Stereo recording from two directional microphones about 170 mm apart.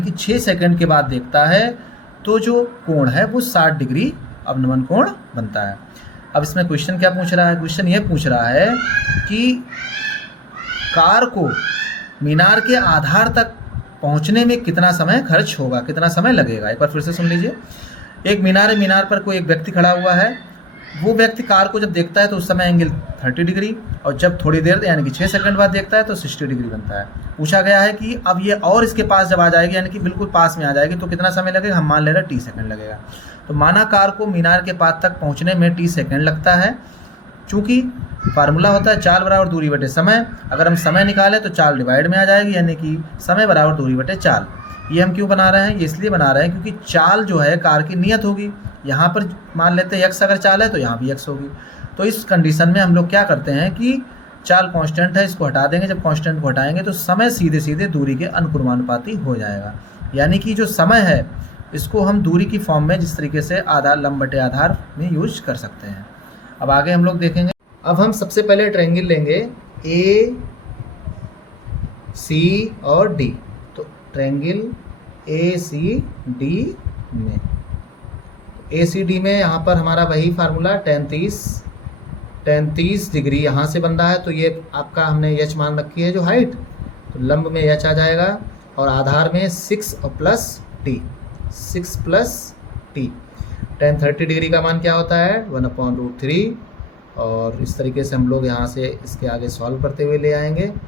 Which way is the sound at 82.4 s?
90° left.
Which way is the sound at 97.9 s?
85° left.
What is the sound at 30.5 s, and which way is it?
A man's voice, 45° left (ahead or behind).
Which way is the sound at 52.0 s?
50° left (ahead or behind).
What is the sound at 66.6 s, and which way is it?
A man's voice, 45° left (ahead or behind).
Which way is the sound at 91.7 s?
90° left.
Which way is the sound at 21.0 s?
55° left (ahead or behind).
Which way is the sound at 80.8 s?
90° left.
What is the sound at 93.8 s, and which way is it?
Speech, 90° left.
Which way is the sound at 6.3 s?
55° left (ahead or behind).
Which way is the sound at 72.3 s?
90° left.